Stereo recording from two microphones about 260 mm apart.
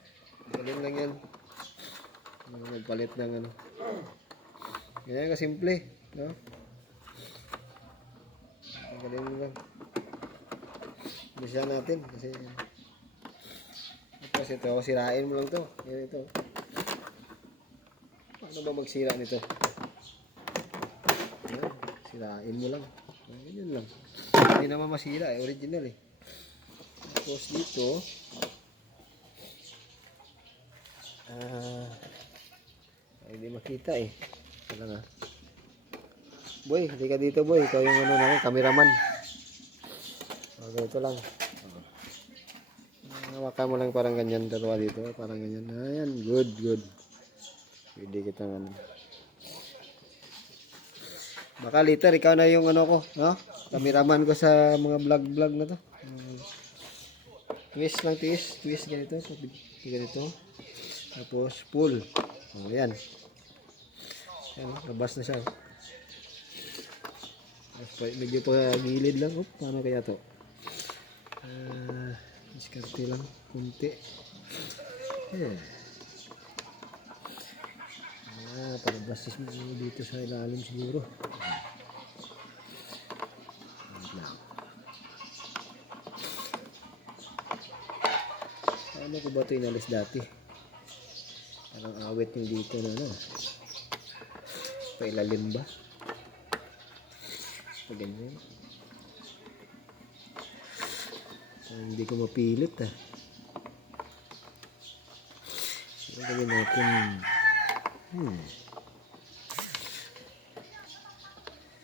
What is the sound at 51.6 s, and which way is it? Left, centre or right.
Speech, left.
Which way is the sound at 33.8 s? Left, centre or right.
Centre.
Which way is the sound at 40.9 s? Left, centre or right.
Centre.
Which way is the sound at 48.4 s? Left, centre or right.
Centre.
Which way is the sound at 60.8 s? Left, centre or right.
Left.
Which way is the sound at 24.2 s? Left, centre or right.
Left.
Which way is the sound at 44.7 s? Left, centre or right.
Centre.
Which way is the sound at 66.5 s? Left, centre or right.
Left.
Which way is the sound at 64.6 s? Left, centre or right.
Left.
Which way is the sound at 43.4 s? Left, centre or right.
Centre.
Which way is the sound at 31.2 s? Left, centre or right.
Centre.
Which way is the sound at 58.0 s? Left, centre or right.
Left.